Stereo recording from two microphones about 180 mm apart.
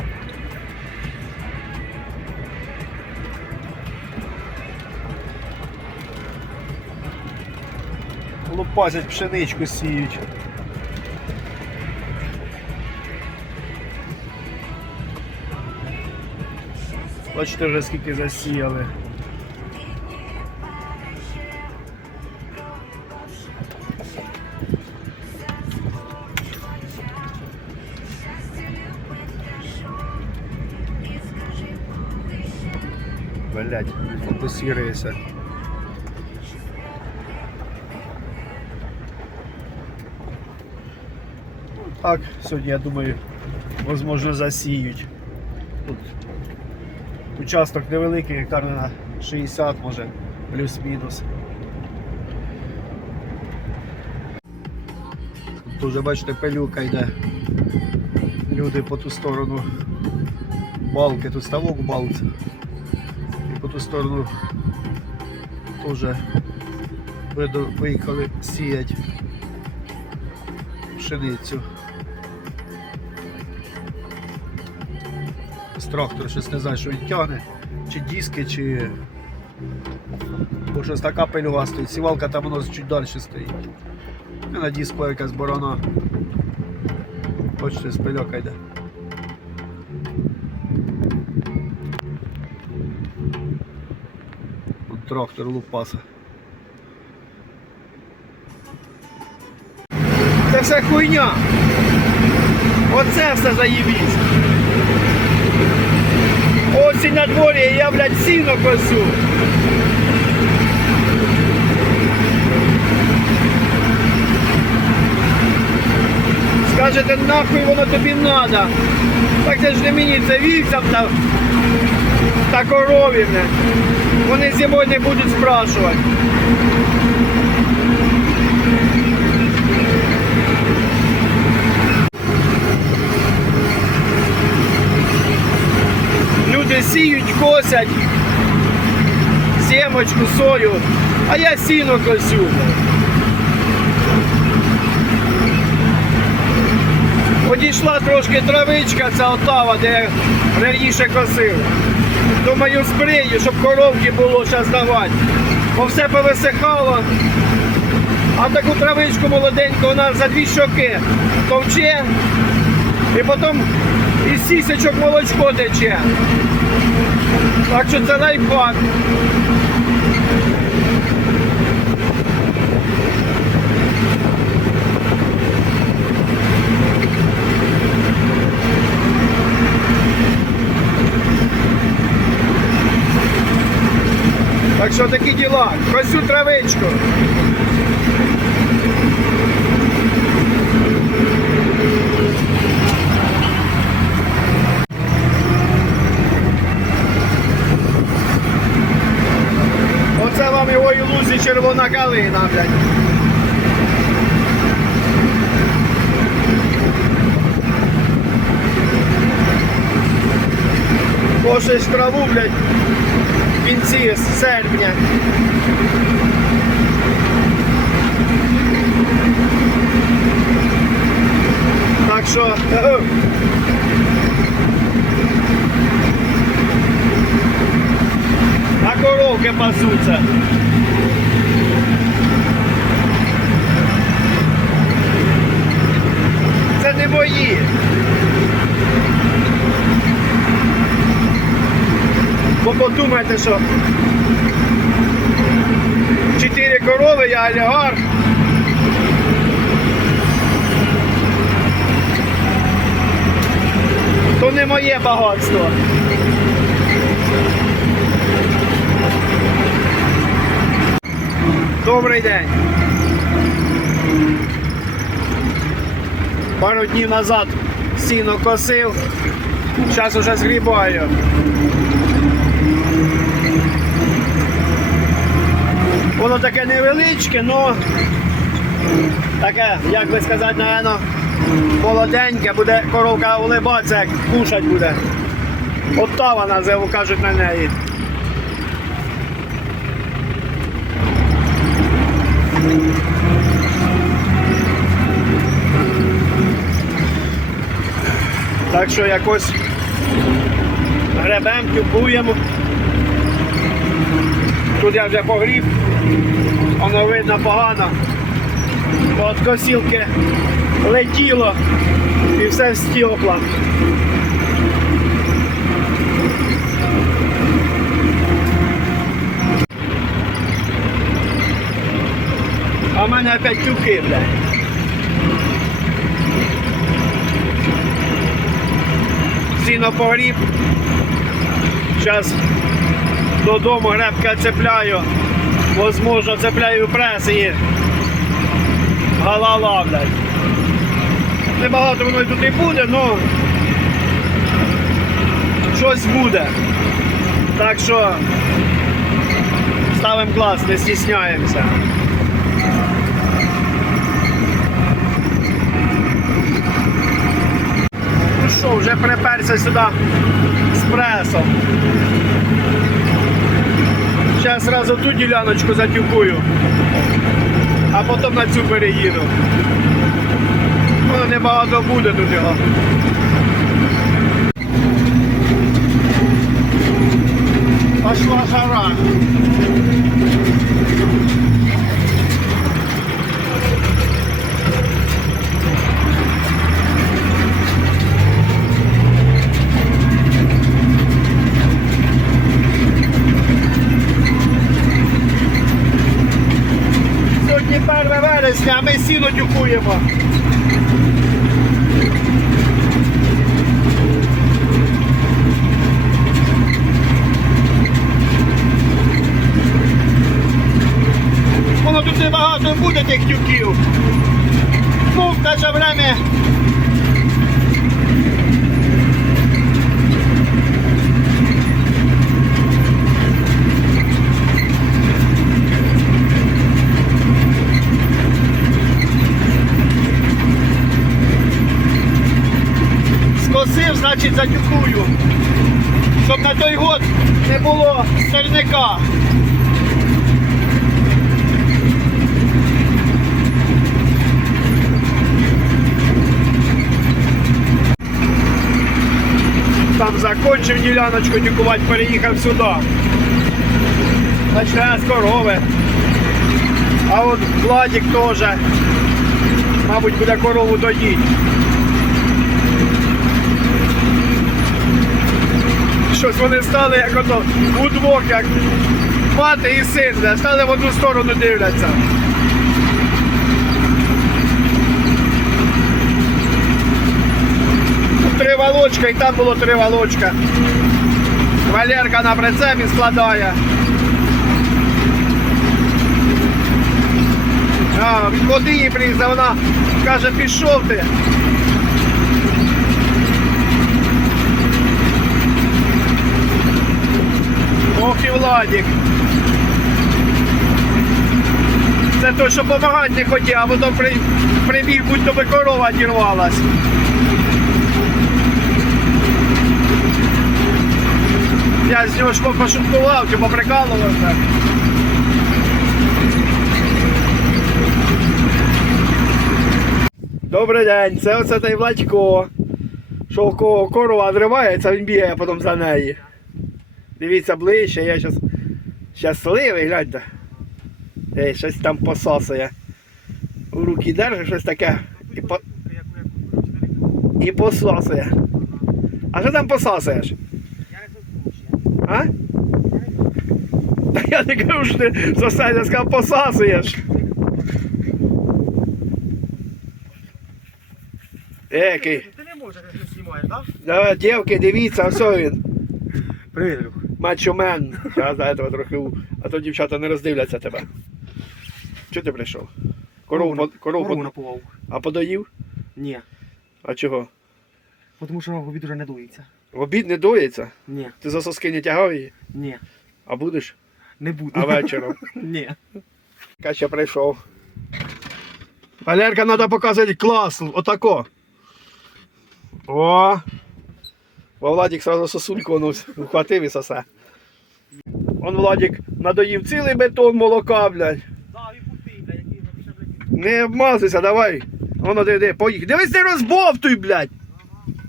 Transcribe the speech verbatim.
Лопасять, пшеничку сіють. Бачите вже скільки засіяли. Блять, фокусирується. Так, сьогодні, я думаю, можливо, засіють. Тут участок невеликий, гектар на шістдесят, може, плюс-мінус. Тут вже, бачите, пилюка йде. Люди по ту сторону балки, тут ставок балт. І по ту сторону теж виїхали сіять пшеницю. Трактор, щось не знаю, що він тягне, чи диски, чи... Бо щось така пильова стоїть, сівалка там у нас чуть далі стоїть. І на диску якась борона. Бачите, з пильока йде. От трактор лупаса. Це все хуйня! Оце все заєбісь! Осінь на дворі, я, блядь, сіно косю. Скажете, нахуй воно тобі надо. Так це ж не мені, це вівцям та, та корові. Вони зимою не будуть спрашувати. Люди сіють, косять сімочку, сою, а я сіно косю. Одійшла трошки травичка, ця отава, де я раніше косив. Думаю, сприю, щоб коровки було зараз давати. Бо все повисихало, а таку травичку молоденьку вона за дві щоки товче, і потім із сісечок молочко тече. Так що це лайфхак. Так що такі діла. Косю травичку. Оце вам його і лузі червона калина, блядь. Кошиш траву, блядь, в кінці серпня. Так що... А коровки пасуться. Це не мої. Бо подумайте, що чотири корови, я олігарх. То не моє багатство. Добрий день. Пару днів назад сіно косив, зараз уже згрібаю. Воно таке невеличке, але таке, як би сказати, напевно, молоденьке, буде коровка улибатися, як кушать буде. Оттава називу, кажуть на неї. Так що якось Гребемо, тюбуємо. Тут я вже погріб, воно видно погано. От косілки летіло і все в стіопла. А в мене опять тюки, блядь. Сіно погріб. Зараз додому гребка цепляю. Возможно, цепляю прес і галала, блядь. Небагато воно тут і буде, але щось буде. Так що ставимо клас, не стісняємося. Ну що, вже приперся сюди з пресом. Зараз одразу ту діляночку затюкую, а потім на цю переїду. Ну, небагато буде тут його. Пошла жара. Сьогодні перше вересня, а ми сіно тюкуємо. Воно тут небагато буде тих тюків. Ну, в те же время скосив, значить затюкую, щоб на той год не було сірника. Там закончив діляночку тюкувати, переїхав сюди. Почне з корови. А от Владик теж, мабуть, буде корову доїть. Щось вони стали як ото удвох, як мати і син, стали в одну сторону дивляться. Три волочка, і там було три волочка. Валерка на прицепі складає. А, від води їй приїздила, вона каже, пішов ти. Ох і Владик. Це той, що допомагати не хотів, а потім при, прибіг, будь-то би корова дірвалась. Я з нього ж пошуткував, чи поприкалувався. Добрий день, це оце той Владько. Що корова відривається, він бігає потім за неї. Дивіться ближче, я зараз щасливий, гляньте. Ей, щось там пососує. У руки держить щось таке і, по... і пососує. А що там пососуєш? А? Та я не кажу, що ти сосаєш, я сказав, посасуєш. Екий. Ти не можеш, як ти знімаєш, так? Да, дівки, дивіться, все він. Привіт, Люх. Мачомен. Зараз до цього трохи, а то дівчата не роздивляться тебе. Чого ти прийшов? Корову, корову, корову, корову напував. А подоїв? Ні. А чого? Тому що в обід вже не доїться. В обід не доїться? Ні. Ти за соски не тягав її? Ні. А будеш? Не буду. А вечором? Ні. Я ще прийшов. Валерка, треба показувати клас, отако. О! Бо Владик одразу сосульку воно вхватив і сосе. Он Владик надоїв цілий бетон молока, блядь. Не обмазуйся, давай. Воно диви, поїхав. Дивись, не розбовтуй, блядь.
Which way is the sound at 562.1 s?
5° left (ahead or behind).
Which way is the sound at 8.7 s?
Centre (ahead or behind).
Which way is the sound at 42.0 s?
15° left (ahead or behind).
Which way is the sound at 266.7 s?
25° left (ahead or behind).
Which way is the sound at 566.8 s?
Centre (ahead or behind).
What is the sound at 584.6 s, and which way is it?
Speech, centre (ahead or behind).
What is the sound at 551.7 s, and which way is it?
Speech, centre (ahead or behind).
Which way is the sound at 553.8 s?
5° left (ahead or behind).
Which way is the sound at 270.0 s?
15° left (ahead or behind).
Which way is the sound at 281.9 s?
10° left (ahead or behind).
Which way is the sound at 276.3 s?
15° left (ahead or behind).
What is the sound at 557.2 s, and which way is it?
Speech, 15° left (ahead or behind).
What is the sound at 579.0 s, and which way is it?
Speech, 5° left (ahead or behind).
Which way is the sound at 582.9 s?
5° right (ahead or behind).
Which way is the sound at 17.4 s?
5° left (ahead or behind).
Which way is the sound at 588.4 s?
10° left (ahead or behind).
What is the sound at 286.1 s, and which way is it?
Speech, 15° left (ahead or behind).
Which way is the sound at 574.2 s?
5° left (ahead or behind).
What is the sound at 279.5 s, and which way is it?
Speech, 25° left (ahead or behind).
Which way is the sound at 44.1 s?
25° left (ahead or behind).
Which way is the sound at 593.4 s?
Centre (ahead or behind).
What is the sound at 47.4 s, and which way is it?
Speech, 15° left (ahead or behind).